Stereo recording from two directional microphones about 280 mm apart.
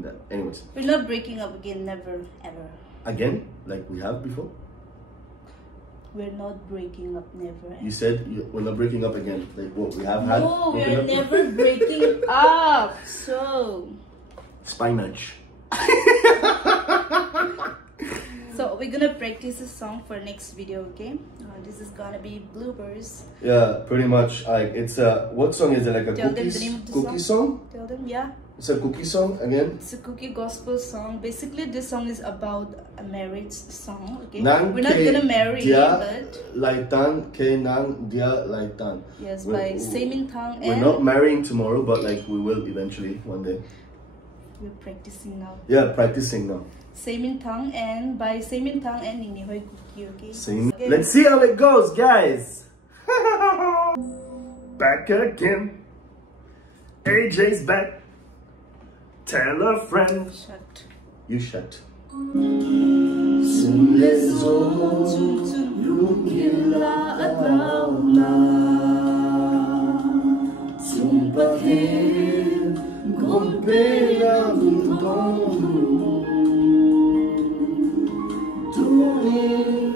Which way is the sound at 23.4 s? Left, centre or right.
Centre.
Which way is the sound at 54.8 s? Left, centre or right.
Centre.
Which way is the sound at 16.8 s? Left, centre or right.
Centre.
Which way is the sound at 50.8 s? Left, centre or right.
Centre.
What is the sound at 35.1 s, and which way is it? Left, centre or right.
A woman's voice, centre.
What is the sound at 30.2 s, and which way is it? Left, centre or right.
A woman's voice, centre.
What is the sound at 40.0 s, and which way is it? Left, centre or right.
Speech, centre.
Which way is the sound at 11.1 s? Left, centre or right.
Centre.